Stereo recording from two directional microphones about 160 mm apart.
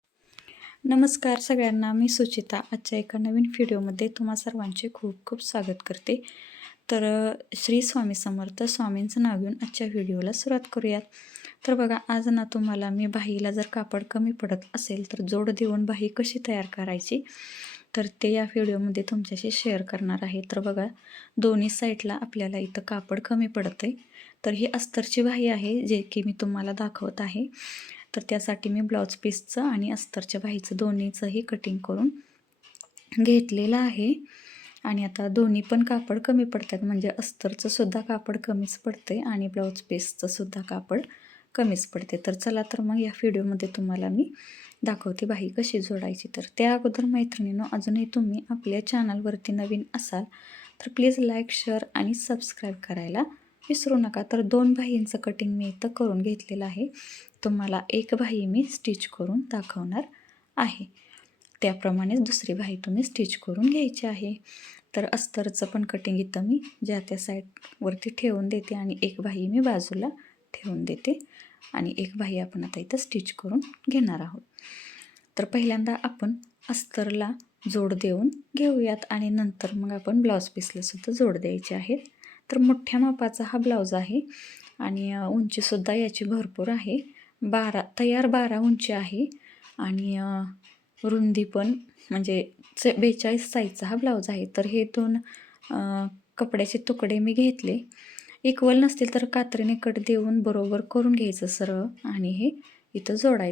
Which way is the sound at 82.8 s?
15° left (ahead or behind).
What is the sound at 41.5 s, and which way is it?
Speech, 15° left (ahead or behind).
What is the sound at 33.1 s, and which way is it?
Speech, 15° left (ahead or behind).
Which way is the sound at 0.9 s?
20° left (ahead or behind).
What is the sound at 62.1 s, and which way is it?
Speech, 10° left (ahead or behind).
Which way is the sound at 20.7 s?
10° left (ahead or behind).